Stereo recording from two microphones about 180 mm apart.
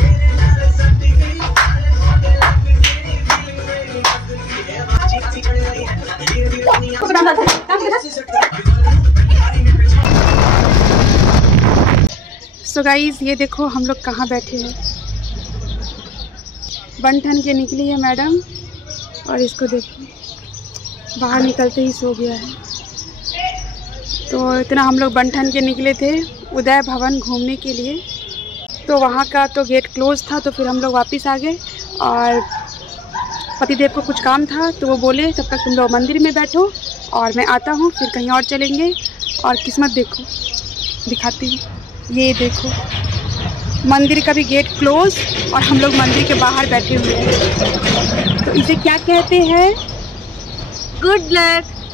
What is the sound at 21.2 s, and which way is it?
Speech, 55° left (ahead or behind).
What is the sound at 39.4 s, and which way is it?
Speech, 15° left (ahead or behind).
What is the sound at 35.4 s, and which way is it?
Speech, 25° left (ahead or behind).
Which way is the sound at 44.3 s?
5° left (ahead or behind).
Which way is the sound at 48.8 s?
40° left (ahead or behind).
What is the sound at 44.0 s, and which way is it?
Speech, 5° right (ahead or behind).